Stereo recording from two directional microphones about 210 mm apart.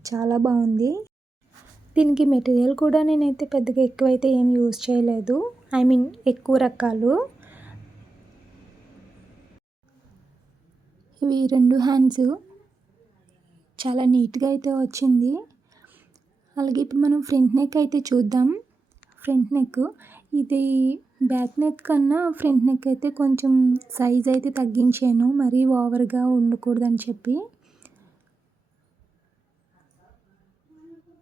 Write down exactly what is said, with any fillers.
చాలా బాగుంది. దీనికి మెటీరియల్ కూడా నేనైతే పెద్దగా ఎక్కువైతే ఏం యూజ్ చేయలేదు, ఐ మీన్ ఎక్కువ రకాలు. ఇవి రెండు హ్యాండ్స్ చాలా నీట్గా అయితే వచ్చింది. అలాగే ఇప్పుడు మనం ఫ్రంట్ నెక్ అయితే చూద్దాం. ఫ్రంట్ నెక్ ఇది బ్యాక్ నెక్ కన్నా ఫ్రంట్ నెక్ అయితే కొంచెం సైజ్ అయితే తగ్గించాను, మరీ ఓవర్గా ఉండకూడదని చెప్పి.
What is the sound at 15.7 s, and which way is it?
A woman's voice, 10° right (ahead or behind).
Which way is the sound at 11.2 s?
20° right (ahead or behind).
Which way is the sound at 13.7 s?
25° right (ahead or behind).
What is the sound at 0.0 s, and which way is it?
A woman's voice, 15° right (ahead or behind).